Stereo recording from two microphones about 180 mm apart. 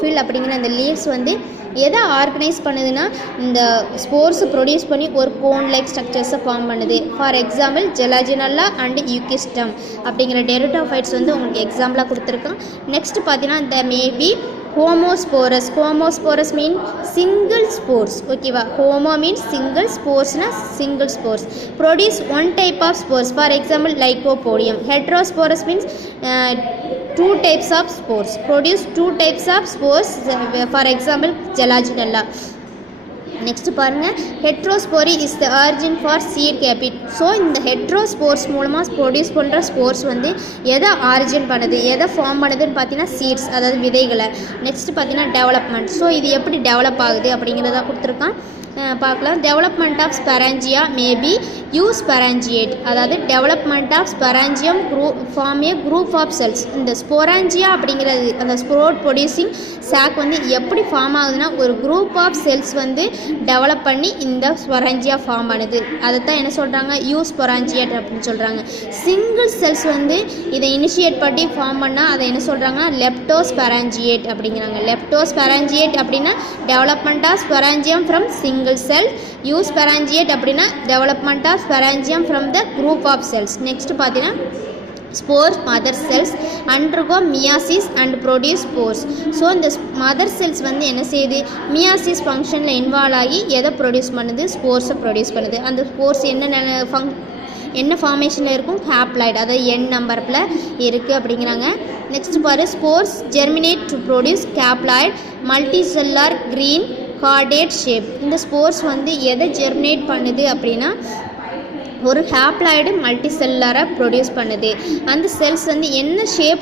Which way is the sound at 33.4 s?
20° right (ahead or behind).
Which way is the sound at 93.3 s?
25° right (ahead or behind).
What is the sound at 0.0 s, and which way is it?
A woman's voice, 20° right (ahead or behind).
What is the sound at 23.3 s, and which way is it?
A woman's voice, 15° right (ahead or behind).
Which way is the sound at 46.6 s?
25° right (ahead or behind).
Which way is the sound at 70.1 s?
25° right (ahead or behind).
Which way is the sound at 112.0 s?
20° right (ahead or behind).